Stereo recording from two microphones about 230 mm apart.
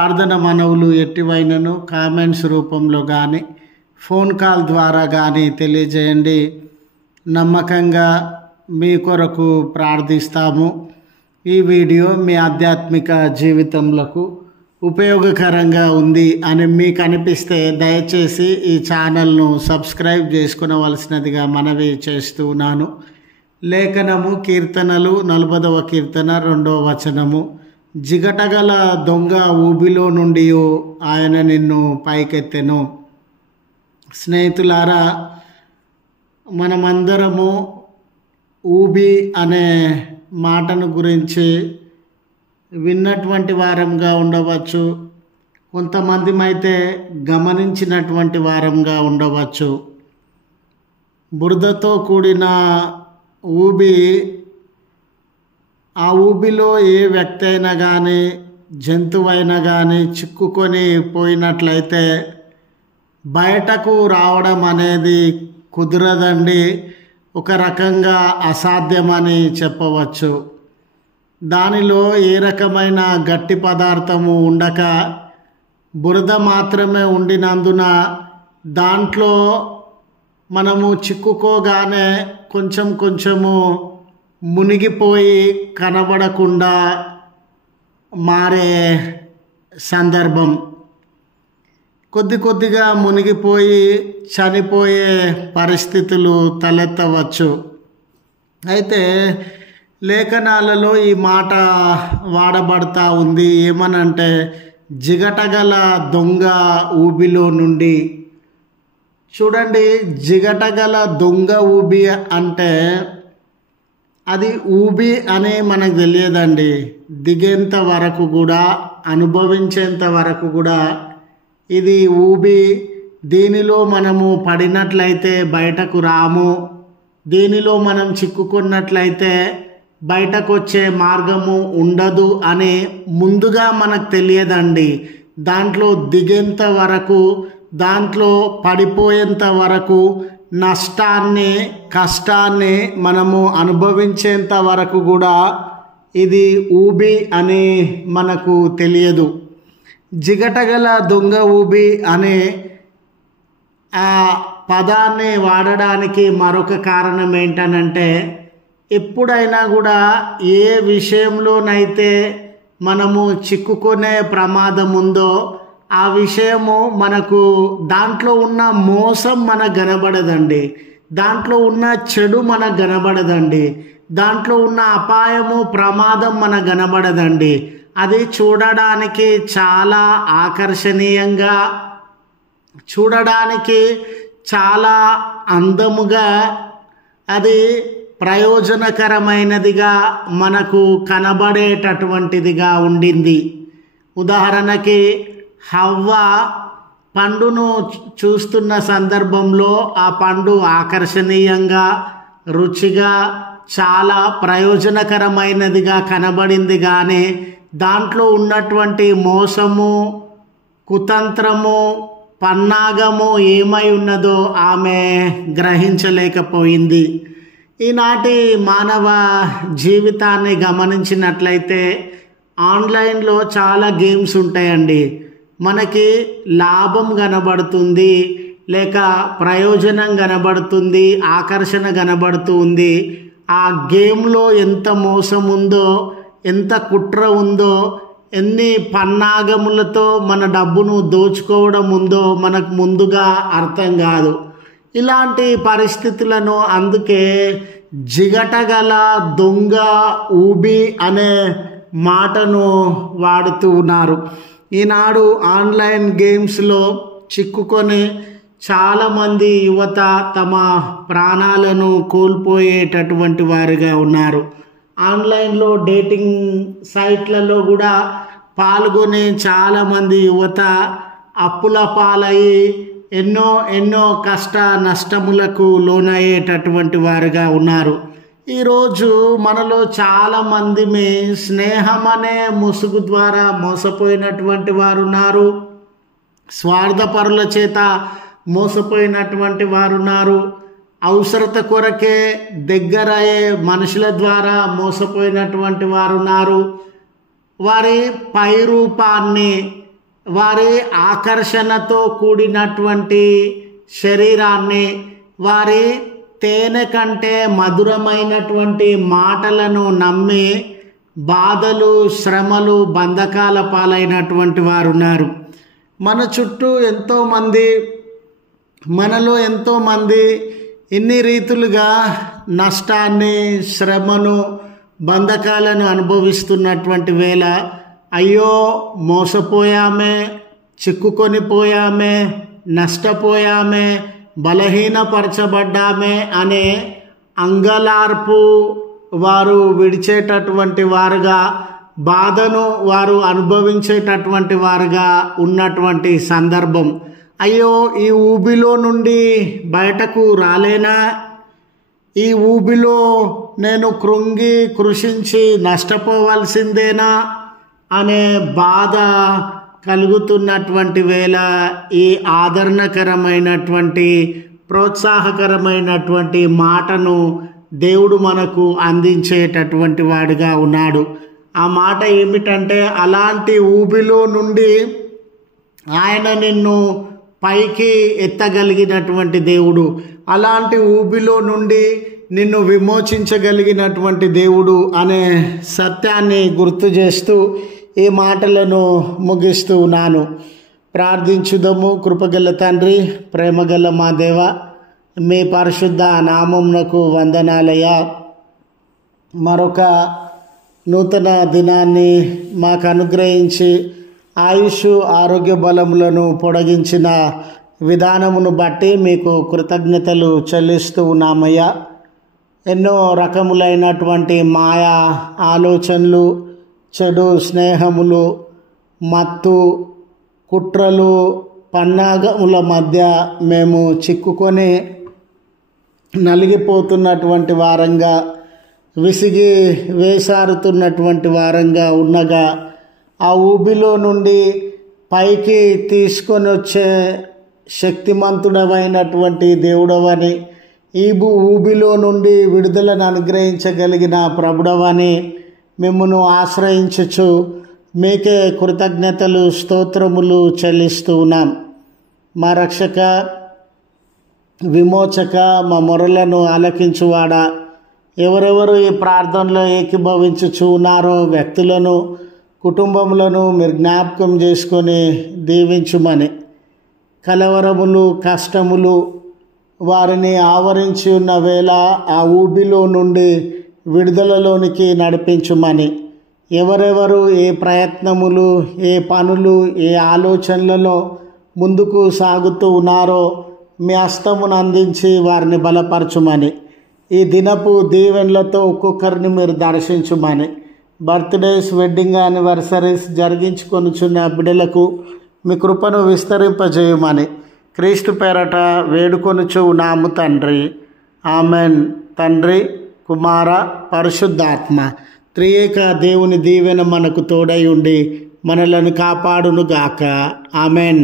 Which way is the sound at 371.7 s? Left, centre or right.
Right.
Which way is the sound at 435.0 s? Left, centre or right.
Right.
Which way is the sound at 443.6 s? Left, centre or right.
Right.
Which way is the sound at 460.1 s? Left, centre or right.
Right.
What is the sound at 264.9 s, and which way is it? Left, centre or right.
A man's voice, right.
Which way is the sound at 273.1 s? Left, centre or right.
Right.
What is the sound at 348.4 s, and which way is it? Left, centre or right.
A man's voice, right.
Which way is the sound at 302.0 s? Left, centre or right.
Right.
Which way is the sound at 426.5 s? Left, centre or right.
Right.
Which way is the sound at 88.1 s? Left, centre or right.
Right.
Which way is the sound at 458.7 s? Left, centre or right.
Right.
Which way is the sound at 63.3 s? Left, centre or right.
Right.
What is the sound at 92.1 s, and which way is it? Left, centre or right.
A man's voice, right.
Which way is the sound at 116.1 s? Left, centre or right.
Right.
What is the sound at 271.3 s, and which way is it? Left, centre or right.
Speech, right.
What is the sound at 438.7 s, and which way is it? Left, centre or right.
A man's voice, centre.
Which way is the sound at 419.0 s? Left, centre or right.
Right.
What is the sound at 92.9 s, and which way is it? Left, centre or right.
A man's voice, right.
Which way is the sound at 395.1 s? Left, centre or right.
Right.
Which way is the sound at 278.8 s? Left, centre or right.
Right.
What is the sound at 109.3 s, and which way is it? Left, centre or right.
Speech, right.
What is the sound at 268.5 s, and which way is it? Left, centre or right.
Mantra, right.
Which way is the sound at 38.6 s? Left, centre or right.
Right.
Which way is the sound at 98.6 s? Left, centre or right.
Right.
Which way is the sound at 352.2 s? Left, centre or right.
Right.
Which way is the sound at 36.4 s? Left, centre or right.
Right.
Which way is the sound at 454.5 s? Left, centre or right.
Right.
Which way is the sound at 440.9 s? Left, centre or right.
Right.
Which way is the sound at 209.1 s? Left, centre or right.
Right.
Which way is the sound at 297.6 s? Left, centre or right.
Right.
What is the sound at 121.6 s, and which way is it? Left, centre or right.
A man's voice, right.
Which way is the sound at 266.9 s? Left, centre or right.
Right.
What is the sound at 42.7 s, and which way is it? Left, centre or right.
A man's voice, right.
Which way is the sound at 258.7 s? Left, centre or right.
Right.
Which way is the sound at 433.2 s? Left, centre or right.
Right.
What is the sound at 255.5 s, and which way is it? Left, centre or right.
Speech, right.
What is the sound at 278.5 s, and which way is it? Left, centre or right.
Speech, right.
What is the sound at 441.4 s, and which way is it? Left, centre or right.
A man's voice, right.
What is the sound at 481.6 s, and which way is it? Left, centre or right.
A man's voice, right.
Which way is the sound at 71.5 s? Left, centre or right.
Right.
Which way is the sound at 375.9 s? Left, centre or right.
Right.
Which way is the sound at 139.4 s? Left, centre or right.
Right.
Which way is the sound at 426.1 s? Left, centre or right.
Right.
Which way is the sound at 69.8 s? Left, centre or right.
Right.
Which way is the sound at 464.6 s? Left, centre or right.
Right.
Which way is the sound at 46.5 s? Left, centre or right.
Right.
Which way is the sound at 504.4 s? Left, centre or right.
Right.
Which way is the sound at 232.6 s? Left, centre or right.
Right.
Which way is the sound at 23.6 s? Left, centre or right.
Right.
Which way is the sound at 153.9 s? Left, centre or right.
Right.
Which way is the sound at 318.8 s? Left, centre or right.
Right.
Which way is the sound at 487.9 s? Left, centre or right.
Right.